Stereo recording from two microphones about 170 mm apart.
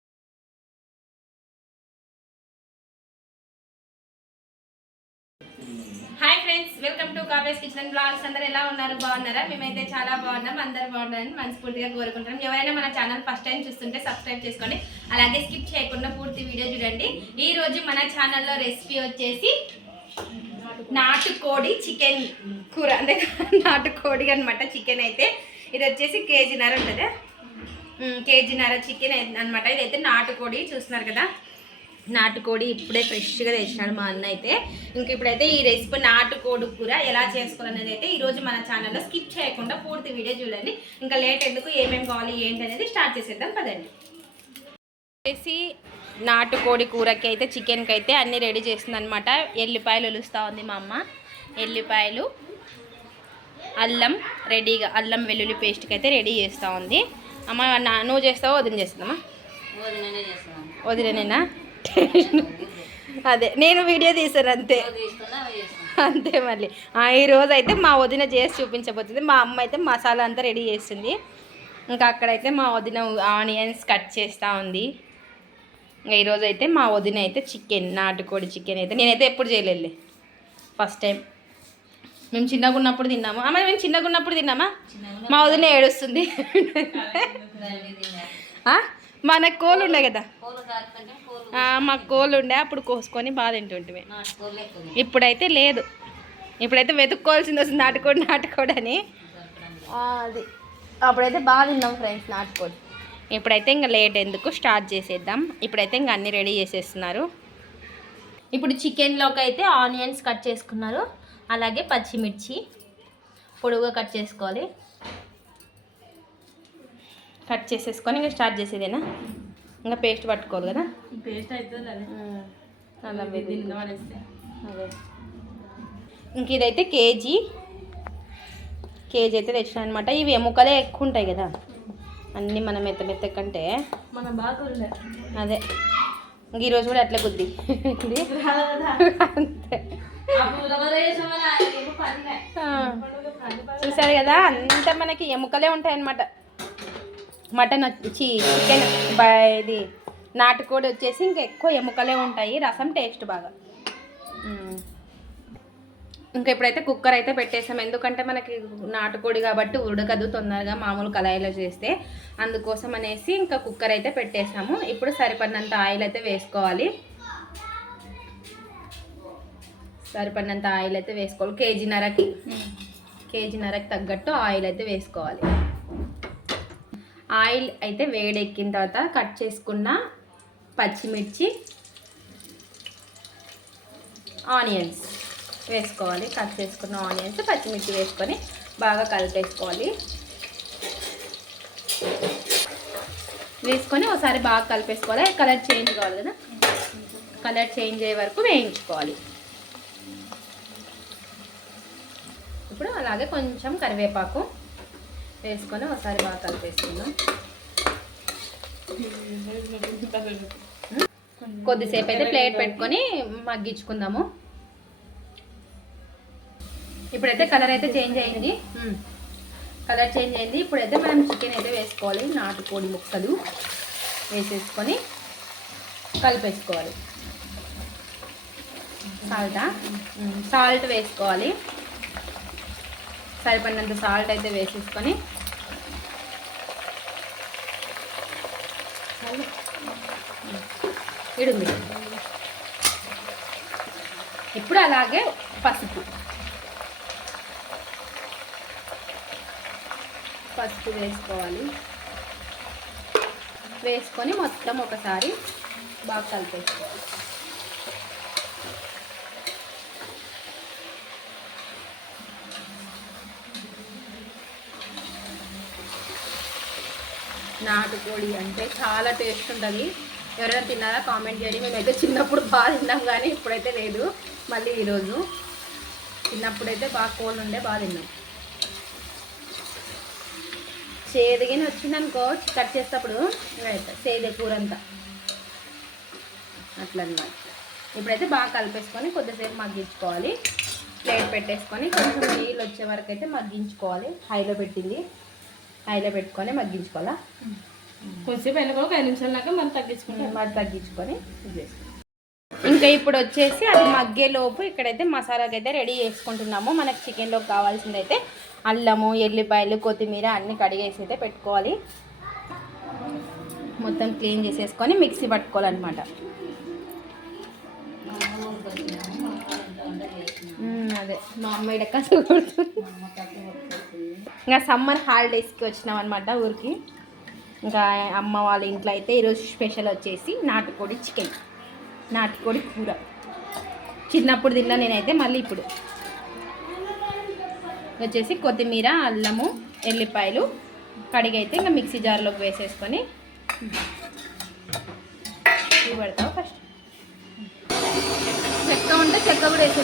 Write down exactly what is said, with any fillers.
Hi friends, welcome to Kavya's kitchen blogs. అందరూ ఎలా ఉన్నారు? బాగున్నారా? మేమైతే చాలా బాగున్నాం. అందరు బాగున్నారని మనస్ఫూర్తిగా కోరుకుంటాం. ఎవరైనా మన ఛానల్ ఫస్ట్ టైం చూస్తుంటే సబ్స్క్రైబ్ చేసుకోండి, అలాగే స్కిప్ చేయకుండా పూర్తి వీడియో చూడండి. ఈ రోజు మన ఛానల్లో రెసిపీ వచ్చేసి నాటుకోడి చికెన్ కూర, అంటే నాటుకోడి అనమాట. చికెన్ అయితే ఇది వచ్చేసి కేజీన్నర ఉంటుంది, కేజీన్నర చికెన్ అనమాట. ఇదైతే నాటుకోడి చూస్తున్నారు కదా, నాటుకోడి ఇప్పుడే ఫ్రెష్గా తెచ్చినాడు మా అన్న అయితే. ఇంక ఇప్పుడైతే ఈ రెసిపీ నాటుకోడి కూర ఎలా చేసుకోవాలనేది అయితే ఈరోజు మన ఛానల్లో స్కిప్ చేయకుండా పూర్తి వీడియో చూడండి. ఇంకా లేట్ ఎందుకు, ఏమేమి కావాలి ఏంటి అనేది స్టార్ట్ చేసేద్దాం పదండి. వచ్చేసి నాటుకోడి కూరకి అయితే చికెన్కి అయితే అన్నీ రెడీ చేస్తుంది అనమాట. ఎల్లిపాయలు ఒలుస్తూ ఉంది మా అమ్మ. ఎల్లిపాయలు, అల్లం రెడీగా, అల్లం వెల్లుల్లి పేస్ట్కి అయితే రెడీ చేస్తూ ఉంది అమ్మ. నువ్వు చేస్తావా వదిన చేస్తుందమ్మా? వదిలేనేనా? అదే నేను వీడియో తీసాను అంతే అంతే. మళ్ళీ ఈరోజు అయితే మా వదిన చేసి చూపించబోతుంది. మా అమ్మ అయితే మసాలా అంతా రెడీ చేస్తుంది. ఇంకా అక్కడైతే మా వదిన ఆనియన్స్ కట్ చేస్తూ ఉంది. ఇంకా ఈరోజు అయితే మా వదిన అయితే చికెన్, నాటుకోడి చికెన్ అయితే నేనైతే ఎప్పుడు చేయలేదు, ఫస్ట్ టైం. మేము చిన్నగా ఉన్నప్పుడు తిన్నాము అమ్మ, మేము చిన్నగా ఉన్నప్పుడు తిన్నామా? మా వదిన ఏడుస్తుంది. మనకు కోళ్ళు ఉండే కదా, మాకు కోళ్ళు ఉండే, అప్పుడు కోసుకొని బాగా తింటుంటే. ఇప్పుడైతే లేదు, ఇప్పుడైతే వెతుక్కోవాల్సింది వస్తుంది నాటుకోడి నాటుకోడి అని. అది అప్పుడైతే బాగా తిన్నాం ఫ్రెండ్స్ నాటుకోడి. ఇప్పుడైతే ఇంకా లేట్ ఎందుకు, స్టార్ట్ చేసేద్దాం. ఇప్పుడైతే ఇంకా అన్నీ రెడీ చేసేస్తున్నారు. ఇప్పుడు చికెన్లోకి అయితే ఆనియన్స్ కట్ చేసుకున్నారు, అలాగే పచ్చిమిర్చి పొడుగుగా కట్ చేసుకోవాలి. కట్ చేసేసుకొని ఇంకా స్టార్ట్ చేసేదేనా? ఇంకా పేస్ట్ పట్టుకోవాలి కదా, పేస్ట్ అవుతుంది అదే. ఇంక ఇదైతే కేజీ కేజీ అయితే తెచ్చిన అనమాట. ఇవి ఎముకలే ఎక్కువ ఉంటాయి కదా, అన్నీ మనం మెత్త మెత్త కంటే మన బాగా అదే. ఇంక ఈరోజు కూడా అట్లే బుద్ధి అంతే. చూసారు కదా, అంతా మనకి ఎముకలే ఉంటాయి అన్నమాట. మటన్ వచ్చి చికెన్ ఇది నాటుకోడి వచ్చేసి ఇంకా ఎక్కువ ఎముకలే ఉంటాయి, రసం టేస్ట్ బాగా. ఇంకా ఇప్పుడైతే కుక్కర్ అయితే పెట్టేసాం, ఎందుకంటే మనకి నాటుకోడి కాబట్టి ఉడకదు తొందరగా మామూలు కళాయిలో చేస్తే, అందుకోసం అనేసి ఇంకా కుక్కర్ అయితే పెట్టేసాము. ఇప్పుడు సరిపడినంత ఆయిల్ అయితే వేసుకోవాలి, సరిపడినంత ఆయిల్ అయితే వేసుకోవాలి. కేజీన్నరకి కేజీన్నరకి తగ్గట్టు ఆయిల్ అయితే వేసుకోవాలి. ఆయిల్ అయితే వేడెక్కిన తర్వాత కట్ చేసుకున్న పచ్చిమిర్చి, ఆనియన్స్ వేసుకోవాలి. కట్ చేసుకున్న ఆనియన్స్, పచ్చిమిర్చి వేసుకొని బాగా కలిపేసుకోవాలి. వేసుకొని ఒకసారి బాగా కలిపేసుకోవాలి. కలర్ చేంజ్ కావాలి కదా, కలర్ చేంజ్ అయ్యే వరకు వేయించుకోవాలి. ఇప్పుడు అలాగే కొంచెం కరివేపాకు వేసుకొని ఒకసారి బాగా కలిపేసుకుందాం. కొద్దిసేపు అయితే ప్లేట్ పెట్టుకొని మగ్గించుకుందాము. ఇప్పుడైతే కలర్ అయితే చేంజ్ అయింది, కలర్ చేంజ్ అయింది. ఇప్పుడైతే మనం చికెన్ అయితే వేసుకోవాలి. నాటుకోడి ముక్కలు వేసేసుకొని కలిపేసుకోవాలి. సాల్టా సాల్ట్ వేసుకోవాలి. సరిపడినంత సాల్ట్ అయితే వేసేసుకొని ఇడుంది. ఇప్పుడు అలాగే పసుపు పసుపు వేసుకోవాలి. వేసుకొని మొత్తం ఒకసారి బాగా కలిపేసుకోవాలి. నాటుకోడి అంటే చాలా టేస్ట్ ఉంటుంది. ఎవరైనా తిన్నారా కామెంట్ చేయండి. మేమైతే చిన్నప్పుడు బాగా తిన్నాం, కానీ ఇప్పుడైతే లేదు. మళ్ళీ ఈరోజు చిన్నప్పుడైతే బాగా కోళ్ళు ఉండే బాగా తిన్నాం. చేదుగానే వచ్చిందనుకో కట్ చేసేటప్పుడు సేదే కూరంతా అట్లా అన్నమాట. ఇప్పుడైతే బాగా కలిపేసుకొని కొద్దిసేపు మగ్గించుకోవాలి. ప్లేట్ పెట్టేసుకొని కొంచెం నీళ్ళు వచ్చే వరకు అయితే మగ్గించుకోవాలి. హైలో పెట్టింది, హైలో పెట్టుకొని మగ్గించుకోవాలా. కొద్దిసేపు అయినా కూడా ఒక ఐదు నిమిషాల దాకా మనం తగ్గించుకుంటాం. మరి తగ్గించుకొని ఇంకా ఇప్పుడు వచ్చేసి అది మగ్గేలోపు ఇక్కడైతే మసాలాకి అయితే రెడీ చేసుకుంటున్నాము. మనకు చికెన్లోకి కావాల్సింది అయితే అల్లము, ఎల్లిపాయలు, కొత్తిమీర అన్నీ కడిగేసి అయితే పెట్టుకోవాలి. మొత్తం క్లీన్ చేసేసుకొని మిక్సీ పట్టుకోవాలన్నమాట. అదే మా అమ్మ ఇడక ఇంకా సమ్మర్ హాలిడేస్కి వచ్చినాం అనమాట ఊరికి. ఇంకా అమ్మ వాళ్ళ ఇంట్లో అయితే ఈరోజు స్పెషల్ వచ్చేసి నాటుకోడి చికెన్, నాటుకోడి కూర. చిన్నప్పుడు తిన్నా నేనైతే, మళ్ళీ ఇప్పుడు వచ్చేసి కొత్తిమీర, అల్లము, ఎల్లిపాయలు కడిగైతే ఇంకా మిక్సీ జార్లోకి వేసేసుకొని పెడతావు. ఫస్ట్ చెక్క ఉంటే చెక్క కూడా వేసేసి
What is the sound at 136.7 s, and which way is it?
A woman's voice, centre (ahead or behind).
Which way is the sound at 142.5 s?
5° right (ahead or behind).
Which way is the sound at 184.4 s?
10° right (ahead or behind).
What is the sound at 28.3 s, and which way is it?
A woman's voice, 10° left (ahead or behind).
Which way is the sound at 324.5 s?
10° right (ahead or behind).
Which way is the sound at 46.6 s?
5° right (ahead or behind).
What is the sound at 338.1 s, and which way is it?
A woman's voice, 5° right (ahead or behind).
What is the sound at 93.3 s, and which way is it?
A woman's voice, 5° left (ahead or behind).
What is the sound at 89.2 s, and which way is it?
A woman's voice, 5° left (ahead or behind).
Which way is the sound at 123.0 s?
Centre (ahead or behind).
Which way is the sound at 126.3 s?
Centre (ahead or behind).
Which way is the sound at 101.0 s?
15° left (ahead or behind).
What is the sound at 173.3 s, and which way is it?
A woman's voice, 10° right (ahead or behind).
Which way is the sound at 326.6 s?
15° right (ahead or behind).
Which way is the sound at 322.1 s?
30° right (ahead or behind).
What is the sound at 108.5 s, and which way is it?
A woman's voice, centre (ahead or behind).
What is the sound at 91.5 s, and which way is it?
A woman's voice, centre (ahead or behind).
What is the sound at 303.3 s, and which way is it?
A woman's voice, 10° right (ahead or behind).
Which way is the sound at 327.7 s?
15° right (ahead or behind).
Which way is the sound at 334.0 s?
10° right (ahead or behind).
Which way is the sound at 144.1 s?
5° right (ahead or behind).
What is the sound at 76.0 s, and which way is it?
A woman's voice, 10° left (ahead or behind).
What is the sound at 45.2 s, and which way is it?
A woman's voice, 5° right (ahead or behind).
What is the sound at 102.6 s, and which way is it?
A woman's voice, centre (ahead or behind).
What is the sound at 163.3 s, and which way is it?
A woman's voice, 5° right (ahead or behind).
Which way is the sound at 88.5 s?
25° left (ahead or behind).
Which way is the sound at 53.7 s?
5° right (ahead or behind).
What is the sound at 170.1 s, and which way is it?
A woman's voice, 5° right (ahead or behind).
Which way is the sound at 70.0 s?
Centre (ahead or behind).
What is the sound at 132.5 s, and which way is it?
A woman's voice, centre (ahead or behind).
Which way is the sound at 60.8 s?
5° right (ahead or behind).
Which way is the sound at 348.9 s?
20° right (ahead or behind).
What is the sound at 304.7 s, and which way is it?
A woman's voice, centre (ahead or behind).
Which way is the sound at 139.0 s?
10° right (ahead or behind).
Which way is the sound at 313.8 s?
15° right (ahead or behind).